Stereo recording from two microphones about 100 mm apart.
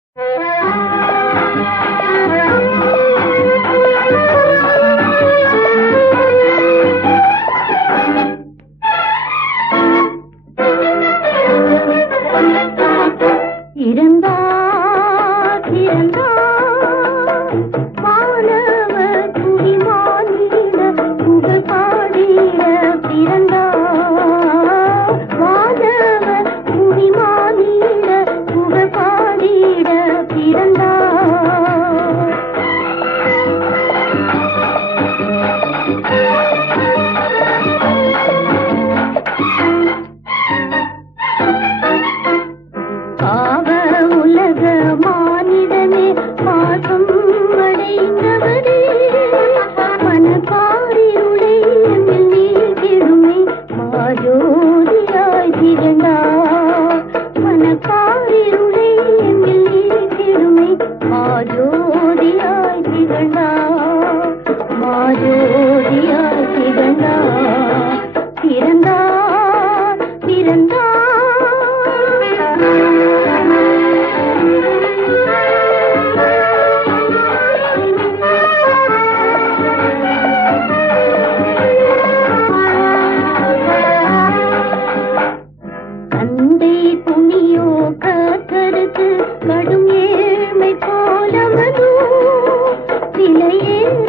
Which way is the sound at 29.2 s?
35° left (ahead or behind).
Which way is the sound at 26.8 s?
40° left (ahead or behind).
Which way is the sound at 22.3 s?
35° left (ahead or behind).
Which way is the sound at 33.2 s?
35° left (ahead or behind).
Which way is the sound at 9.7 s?
35° left (ahead or behind).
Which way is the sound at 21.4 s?
40° left (ahead or behind).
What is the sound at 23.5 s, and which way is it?
Music, 35° left (ahead or behind).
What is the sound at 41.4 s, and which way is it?
Music, 30° left (ahead or behind).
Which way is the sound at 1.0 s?
35° left (ahead or behind).